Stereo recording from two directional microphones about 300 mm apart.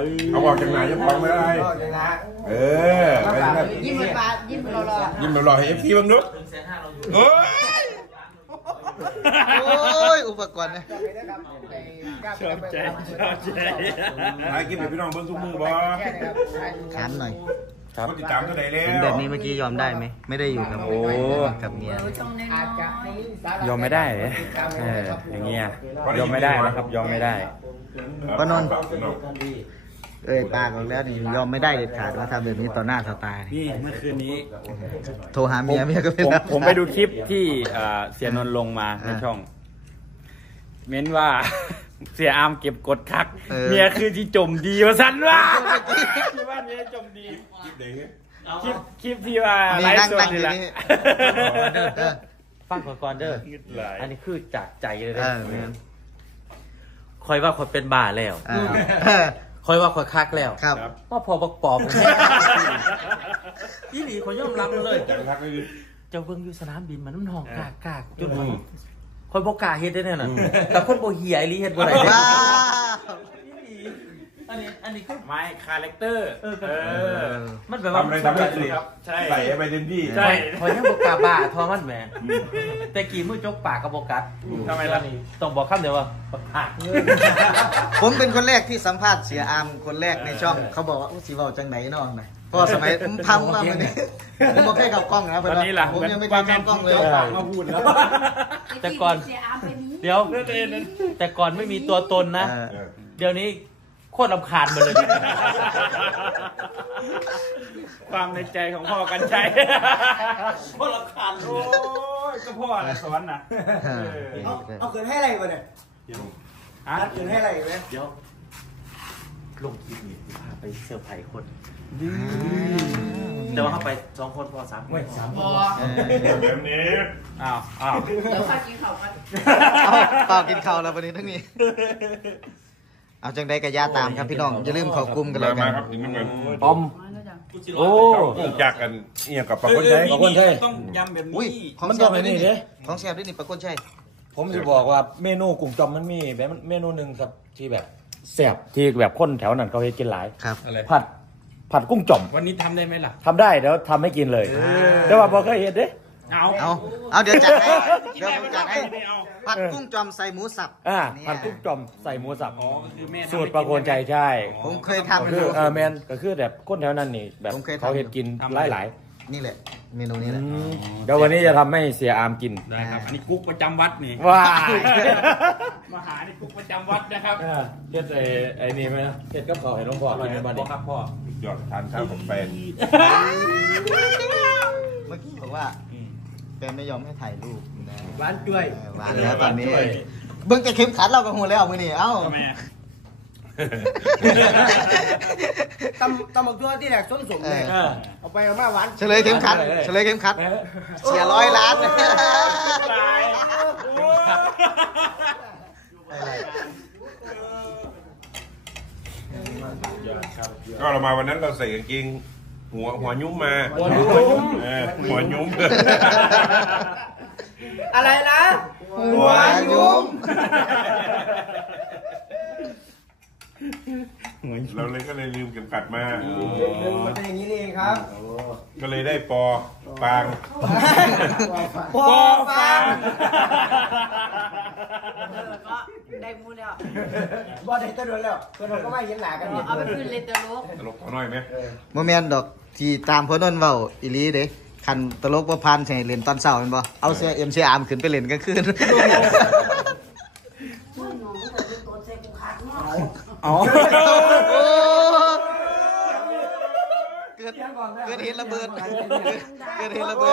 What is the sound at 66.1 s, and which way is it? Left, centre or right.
A man's voice, centre.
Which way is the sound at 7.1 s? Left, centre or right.
Right.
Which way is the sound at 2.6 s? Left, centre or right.
Centre.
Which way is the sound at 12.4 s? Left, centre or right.
Left.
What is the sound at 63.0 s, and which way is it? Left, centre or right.
Speech, centre.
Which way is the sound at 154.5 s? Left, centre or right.
Left.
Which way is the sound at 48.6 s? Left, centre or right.
Centre.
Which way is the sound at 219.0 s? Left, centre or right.
Centre.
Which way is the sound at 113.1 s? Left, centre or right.
Centre.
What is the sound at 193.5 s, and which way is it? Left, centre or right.
Speech, centre.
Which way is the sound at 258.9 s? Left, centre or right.
Centre.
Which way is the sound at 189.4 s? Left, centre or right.
Centre.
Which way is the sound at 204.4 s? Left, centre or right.
Left.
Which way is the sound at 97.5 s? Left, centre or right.
Centre.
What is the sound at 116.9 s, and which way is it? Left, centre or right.
A man's voice, centre.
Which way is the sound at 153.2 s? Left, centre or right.
Centre.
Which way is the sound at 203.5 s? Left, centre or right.
Centre.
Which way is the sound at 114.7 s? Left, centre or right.
Right.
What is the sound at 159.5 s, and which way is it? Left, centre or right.
Speech, centre.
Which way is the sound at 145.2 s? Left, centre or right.
Right.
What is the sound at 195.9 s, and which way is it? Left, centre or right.
Speech, left.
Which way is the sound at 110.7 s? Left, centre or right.
Left.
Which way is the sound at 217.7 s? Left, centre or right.
Left.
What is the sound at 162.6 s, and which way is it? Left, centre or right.
A man's voice, left.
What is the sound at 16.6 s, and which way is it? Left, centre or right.
Speech, centre.